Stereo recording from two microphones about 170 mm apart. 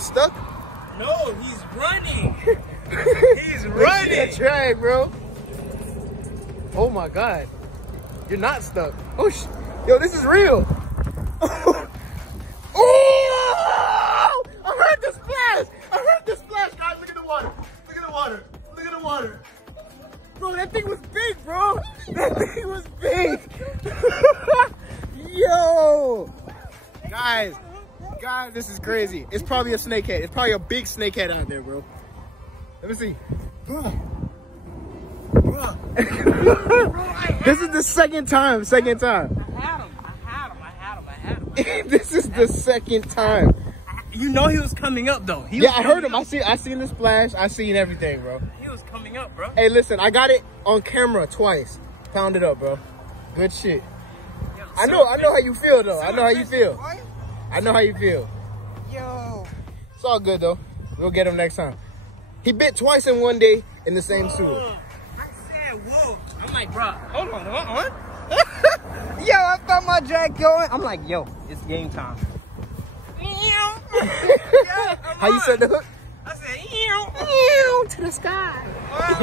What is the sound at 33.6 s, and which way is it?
Speech, 30° left (ahead or behind).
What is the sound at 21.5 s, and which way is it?
Speech, 10° right (ahead or behind).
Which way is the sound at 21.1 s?
5° left (ahead or behind).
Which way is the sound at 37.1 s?
5° left (ahead or behind).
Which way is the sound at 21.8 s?
5° left (ahead or behind).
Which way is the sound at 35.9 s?
5° right (ahead or behind).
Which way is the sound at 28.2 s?
10° left (ahead or behind).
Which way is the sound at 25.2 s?
10° right (ahead or behind).